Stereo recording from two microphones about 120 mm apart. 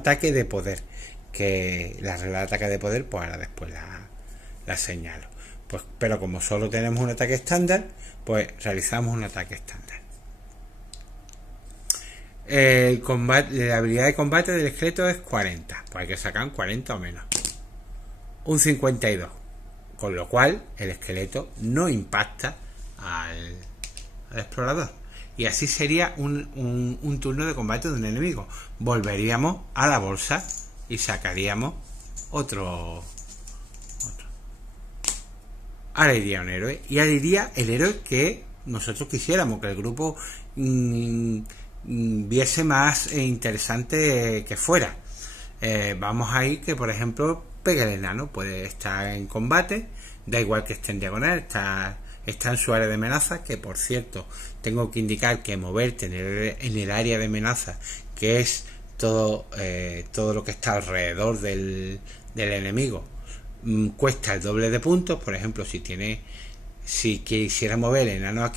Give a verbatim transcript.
Ataque de poder, que la regla de ataque de poder, pues ahora después la, la señalo. Pues, pero como solo tenemos un ataque estándar, pues realizamos un ataque estándar. El combate, la habilidad de combate del esqueleto es cuarenta, pues hay que sacar un cuarenta o menos. Un cincuenta y dos, con lo cual el esqueleto no impacta al, al explorador. Y así sería un, un, un turno de combate de un enemigo. Volveríamos a la bolsa y sacaríamos otro, otro. Ahora iría un héroe. Y ahora iría el héroe que nosotros quisiéramos, que el grupo mmm, mmm, viese más interesante que fuera. Eh, vamos a ir que, por ejemplo, Pegue el enano. Puede estar en combate, da igual que esté en diagonal, está... Está en su área de amenaza, que por cierto tengo que indicar que moverte en el, en el área de amenaza, que es todo, eh, todo lo que está alrededor del, del enemigo, mmm, cuesta el doble de puntos. Por ejemplo, si tiene, si quisiera mover el enano aquí,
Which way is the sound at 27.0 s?
15° right (ahead or behind).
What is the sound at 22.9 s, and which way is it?
Computer keyboard, 15° right (ahead or behind).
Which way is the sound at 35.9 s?
15° right (ahead or behind).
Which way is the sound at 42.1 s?
30° right (ahead or behind).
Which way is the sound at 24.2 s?
15° right (ahead or behind).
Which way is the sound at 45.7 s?
20° right (ahead or behind).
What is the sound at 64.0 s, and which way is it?
Speech, 15° right (ahead or behind).